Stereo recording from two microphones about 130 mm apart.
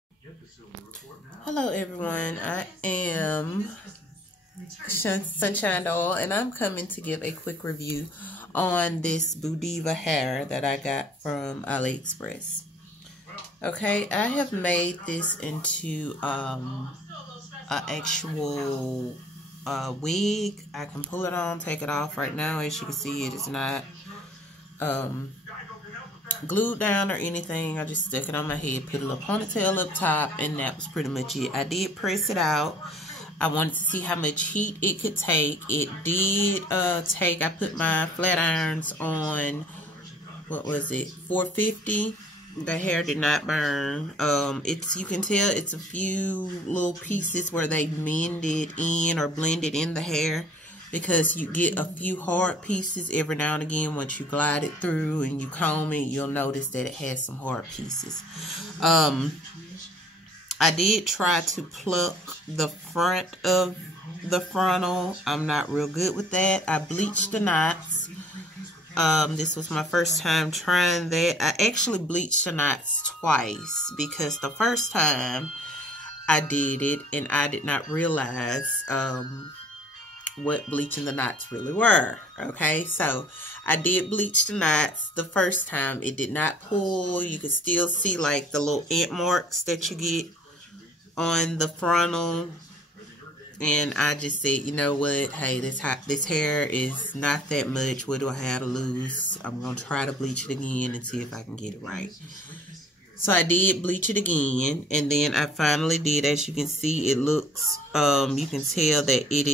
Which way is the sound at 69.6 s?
Centre (ahead or behind).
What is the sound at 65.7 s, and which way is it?
Speech, centre (ahead or behind).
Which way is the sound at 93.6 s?
5° left (ahead or behind).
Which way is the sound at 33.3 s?
15° left (ahead or behind).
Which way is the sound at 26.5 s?
10° left (ahead or behind).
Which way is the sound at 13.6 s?
10° left (ahead or behind).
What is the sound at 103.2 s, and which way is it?
Speech, 15° left (ahead or behind).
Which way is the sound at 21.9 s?
5° left (ahead or behind).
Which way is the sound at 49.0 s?
5° left (ahead or behind).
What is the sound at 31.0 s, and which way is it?
Speech, centre (ahead or behind).